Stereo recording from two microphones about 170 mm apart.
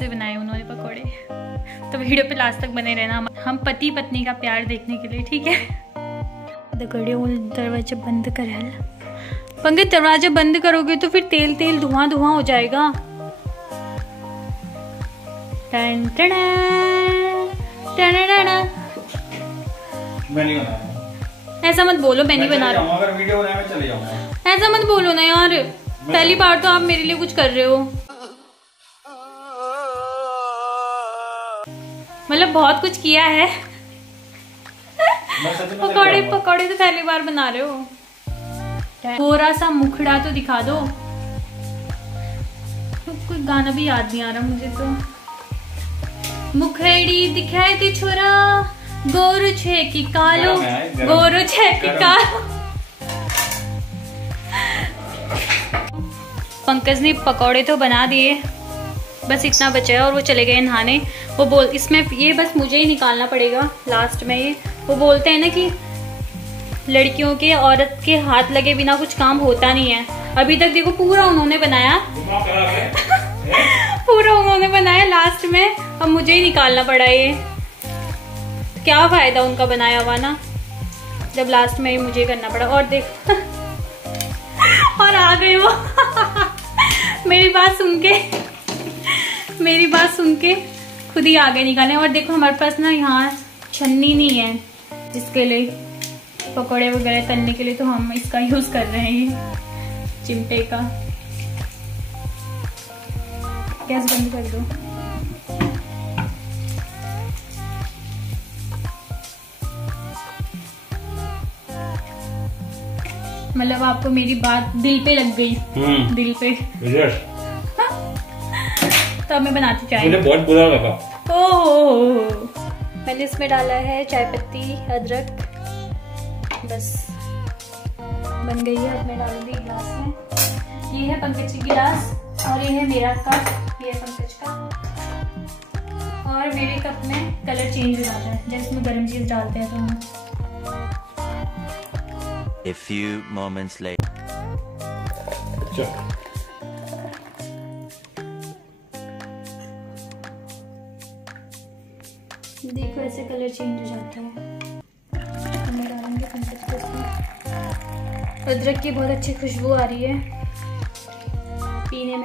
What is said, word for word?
से बनाए उन्होंने पकौड़े। तो वीडियो पे लास्ट तक बने रहना, हम पति पत्नी का प्यार देखने के लिए, ठीक है। दरवाजा बंद कर। पंकज दरवाजा बंद करोगे तो फिर तेल तेल धुआं धुआं हो जाएगा। Ton ton ton ton. मैं नहीं बना रहा। ऐसा मत बोलो, मैं नहीं बना रहा हूँ। अगर वीडियो बनाए मैं चले जाऊंगा। ऐसा मत बोलो ना यार, पहली बार तो आप मेरे लिए कुछ कर रहे हो। मतलब बहुत कुछ किया है। पकौड़े पकौड़े तो पहली बार बना रहे हो। थोड़ा सा मुखड़ा तो दिखा दो। तो कोई गाना भी याद नहीं आ रहा मुझे तो। मुखड़ी दिखाए थी छोरा, गोरु छे की कालो, गोरु छे की कालो। पंकज ने पकौड़े तो बना दिए, बस इतना बचा है और वो चले गए नहाने। वो बोल इसमें ये बस मुझे ही निकालना पड़ेगा लास्ट में। ये वो बोलते हैं ना कि लड़कियों के औरत के हाथ लगे बिना कुछ काम होता नहीं है। अभी तक देखो पूरा उन्होंने बनाया पूरा उन्होंने बनाया, लास्ट में अब मुझे ही निकालना पड़ा। ये तो क्या फायदा उनका बनाया हुआ ना, जब लास्ट में मुझे करना पड़ा। और देखो और आ गए वो मेरी बात सुन के मेरी बात सुन के खुद ही आगे निकाले। और देखो हमारे पास ना यहाँ छन्नी नहीं है इसके लिए, पकौड़े वगैरह तलने के लिए, तो हम इसका यूज कर रहे हैं, चिमटे का। गैस बंद कर दो। मतलब आपको मेरी बात दिल पे लग गई। दिल पे। तो अब मैं बनाती चाय। मुझे बहुत बुरा लगा। ओह, मैंने इसमें डाला है चाय पत्ती, अदरक, बस बन गई है। अब मैं डालूंगी गिलास में। ये है पंकज की गिलास और ये है मेरा कप, ये है पंकज का। और मेरे कप में कलर चेंज हो जाता है जब इसमें गर्म चीज डालते हैं तो हम। A few moments later. अच्छा। देखो ऐसे कलर चेंज हो जाता है। हम डालेंगे पंकज को इसमें। अदरक की बहुत अच्छी खुशबू आ रही है, पीने में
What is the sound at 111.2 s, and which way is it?
Music, centre (ahead or behind).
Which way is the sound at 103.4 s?
Centre (ahead or behind).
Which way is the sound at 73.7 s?
5° right (ahead or behind).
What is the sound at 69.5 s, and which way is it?
A woman's voice, 5° right (ahead or behind).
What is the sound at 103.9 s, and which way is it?
Speech, 15° right (ahead or behind).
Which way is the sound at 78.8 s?
Centre (ahead or behind).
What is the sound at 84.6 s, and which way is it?
A woman's voice, 15° right (ahead or behind).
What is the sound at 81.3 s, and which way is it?
A woman's voice, 5° right (ahead or behind).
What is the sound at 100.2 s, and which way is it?
A woman's voice, 20° right (ahead or behind).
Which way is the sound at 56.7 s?
Centre (ahead or behind).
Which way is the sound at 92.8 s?
10° right (ahead or behind).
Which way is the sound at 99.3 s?
Centre (ahead or behind).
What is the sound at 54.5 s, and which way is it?
Music, centre (ahead or behind).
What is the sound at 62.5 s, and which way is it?
A woman's voice, 25° right (ahead or behind).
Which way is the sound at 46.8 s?
Centre (ahead or behind).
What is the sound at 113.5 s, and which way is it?
A woman's voice, 15° right (ahead or behind).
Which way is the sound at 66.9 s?
5° right (ahead or behind).